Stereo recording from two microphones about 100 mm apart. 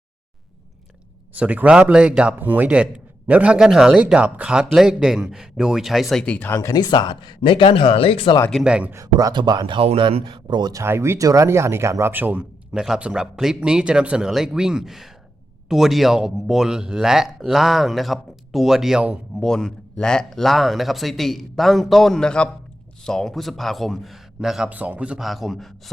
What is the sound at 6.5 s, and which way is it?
Speech, 30° left (ahead or behind).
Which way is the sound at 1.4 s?
15° right (ahead or behind).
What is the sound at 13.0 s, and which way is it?
Speech, 10° right (ahead or behind).